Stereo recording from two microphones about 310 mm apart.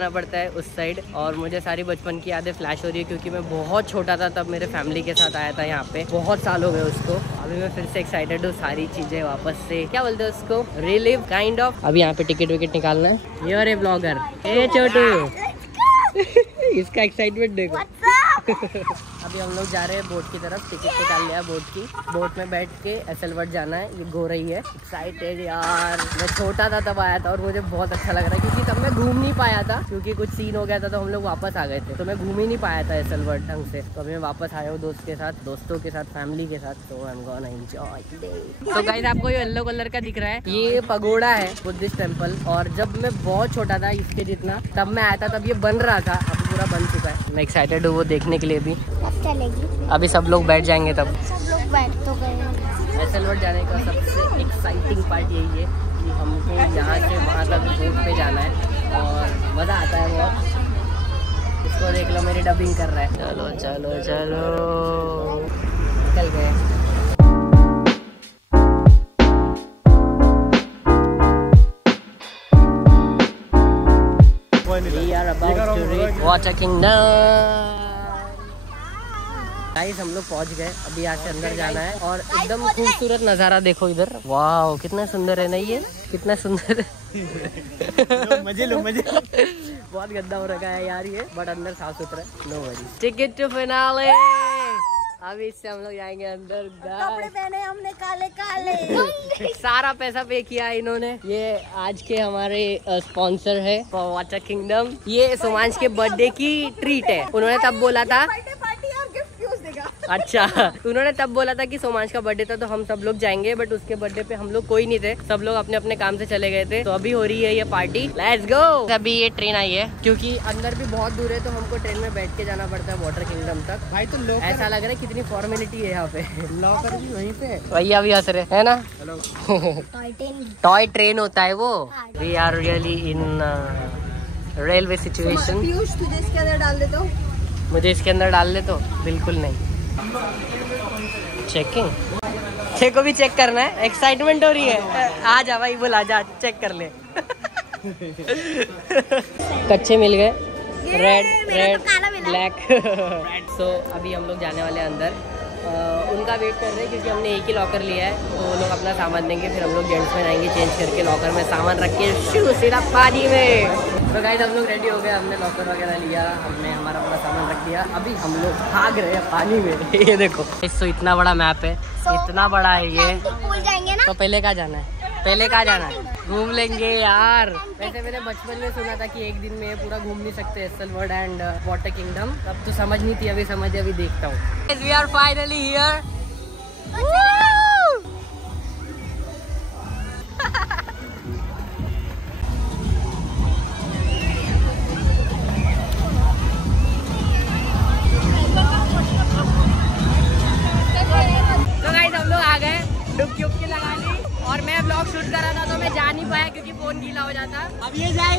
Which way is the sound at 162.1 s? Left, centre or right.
Centre.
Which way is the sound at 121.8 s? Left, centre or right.
Centre.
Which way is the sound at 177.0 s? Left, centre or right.
Right.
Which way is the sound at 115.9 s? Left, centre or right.
Centre.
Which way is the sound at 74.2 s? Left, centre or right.
Centre.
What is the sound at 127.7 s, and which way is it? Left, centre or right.
Speech, centre.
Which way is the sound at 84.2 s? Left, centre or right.
Centre.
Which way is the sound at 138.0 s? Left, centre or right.
Centre.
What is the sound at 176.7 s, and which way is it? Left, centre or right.
Speech, centre.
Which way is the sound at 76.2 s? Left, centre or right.
Centre.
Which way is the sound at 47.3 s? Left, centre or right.
Right.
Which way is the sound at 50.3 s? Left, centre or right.
Centre.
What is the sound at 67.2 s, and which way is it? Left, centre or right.
Music, centre.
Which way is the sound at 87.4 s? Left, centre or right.
Centre.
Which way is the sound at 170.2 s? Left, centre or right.
Centre.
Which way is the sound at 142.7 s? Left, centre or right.
Centre.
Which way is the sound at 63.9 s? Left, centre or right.
Centre.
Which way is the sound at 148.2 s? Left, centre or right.
Centre.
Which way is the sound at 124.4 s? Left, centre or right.
Centre.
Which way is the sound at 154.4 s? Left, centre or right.
Centre.